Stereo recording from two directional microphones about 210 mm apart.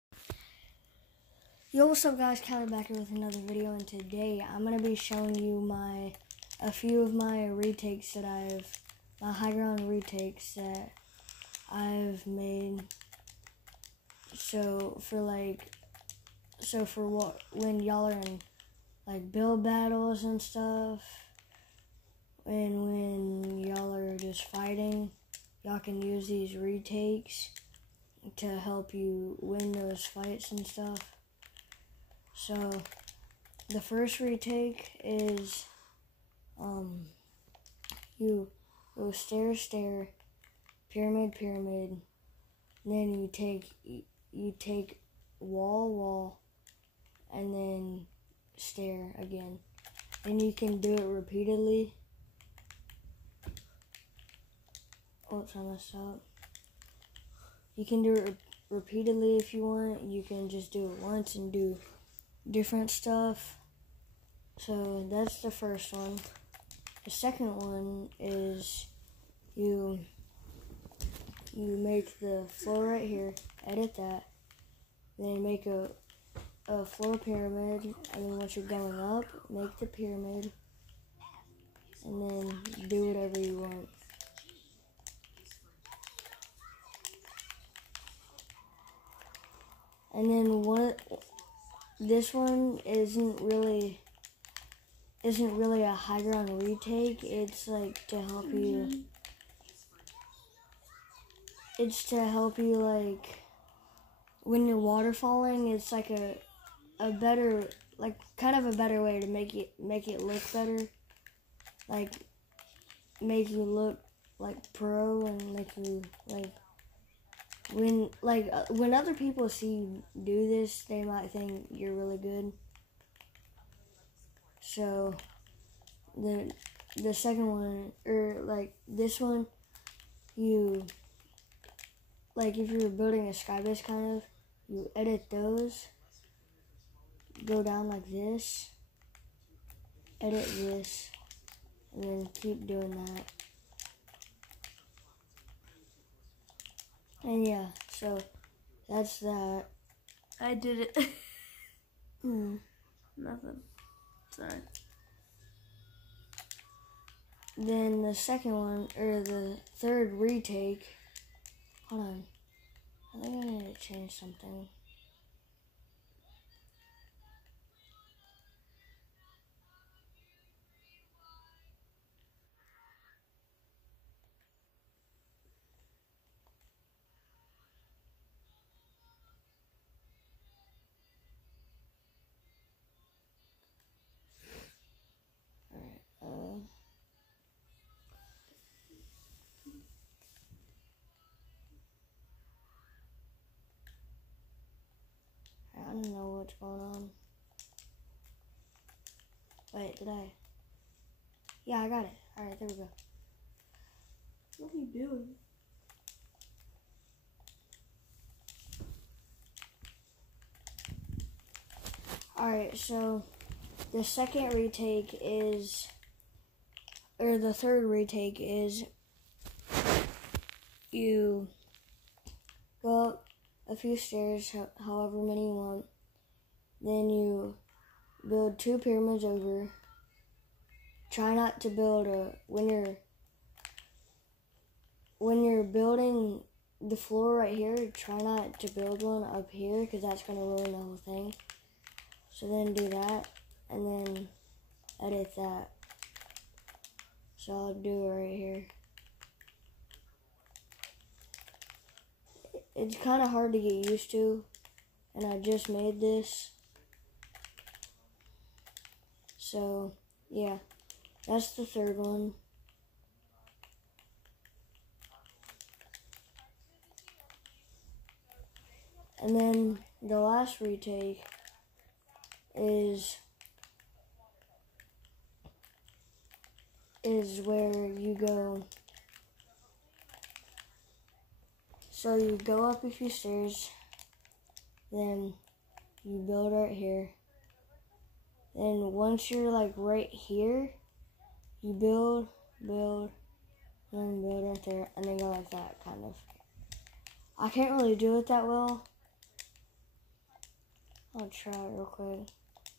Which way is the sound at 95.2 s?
35° left (ahead or behind).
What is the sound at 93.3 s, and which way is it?
Speech, 35° left (ahead or behind).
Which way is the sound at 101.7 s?
30° left (ahead or behind).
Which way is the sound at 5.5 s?
40° left (ahead or behind).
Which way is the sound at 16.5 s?
40° left (ahead or behind).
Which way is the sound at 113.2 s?
35° left (ahead or behind).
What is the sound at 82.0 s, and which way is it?
Speech, 45° left (ahead or behind).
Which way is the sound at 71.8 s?
35° left (ahead or behind).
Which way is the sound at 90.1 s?
35° left (ahead or behind).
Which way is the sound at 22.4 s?
40° left (ahead or behind).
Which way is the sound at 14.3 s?
40° left (ahead or behind).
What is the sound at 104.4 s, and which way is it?
Speech, 40° left (ahead or behind).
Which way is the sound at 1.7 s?
50° left (ahead or behind).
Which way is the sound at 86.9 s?
5° left (ahead or behind).